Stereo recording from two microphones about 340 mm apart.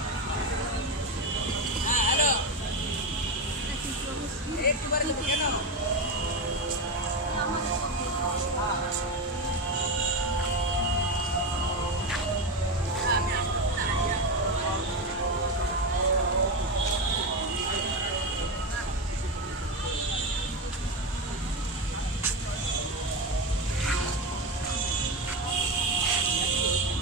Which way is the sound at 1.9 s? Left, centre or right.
Left.